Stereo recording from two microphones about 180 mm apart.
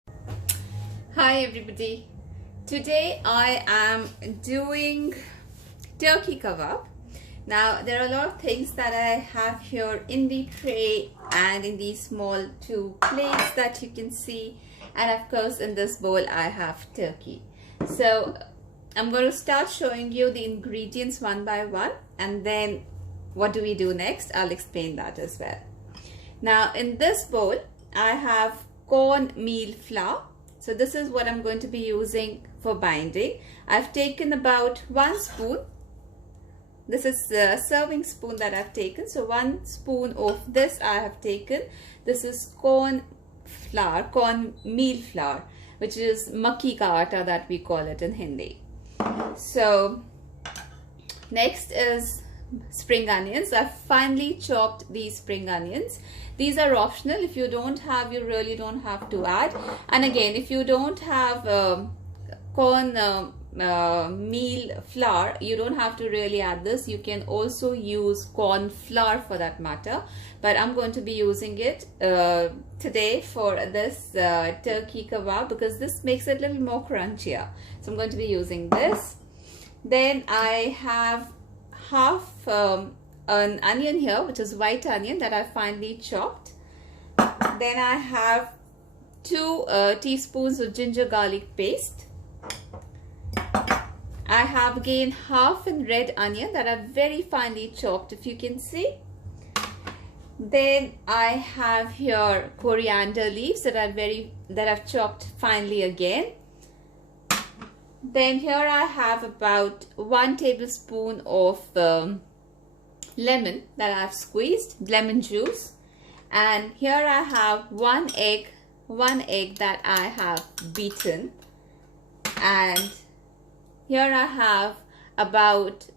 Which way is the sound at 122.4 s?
35° right (ahead or behind).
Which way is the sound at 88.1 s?
40° right (ahead or behind).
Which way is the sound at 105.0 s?
35° right (ahead or behind).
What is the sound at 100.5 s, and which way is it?
A woman's voice, 35° right (ahead or behind).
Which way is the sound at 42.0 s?
35° right (ahead or behind).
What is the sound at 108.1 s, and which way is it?
A woman's voice, 25° right (ahead or behind).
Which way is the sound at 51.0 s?
35° right (ahead or behind).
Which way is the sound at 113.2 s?
35° right (ahead or behind).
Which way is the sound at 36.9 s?
40° right (ahead or behind).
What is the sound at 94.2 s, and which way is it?
A woman's voice, 40° right (ahead or behind).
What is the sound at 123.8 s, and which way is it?
A woman's voice, 35° right (ahead or behind).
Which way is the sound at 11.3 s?
50° right (ahead or behind).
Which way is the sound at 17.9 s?
35° right (ahead or behind).